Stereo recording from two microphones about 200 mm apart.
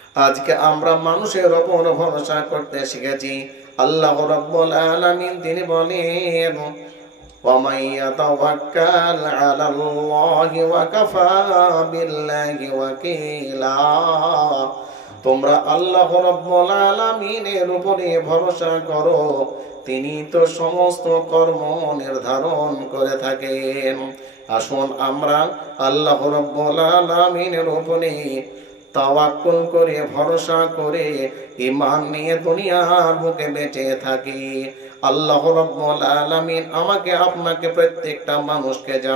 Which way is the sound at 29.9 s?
15° left (ahead or behind).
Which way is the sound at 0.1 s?
10° left (ahead or behind).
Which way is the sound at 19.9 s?
15° left (ahead or behind).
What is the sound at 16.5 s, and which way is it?
Speech, 15° left (ahead or behind).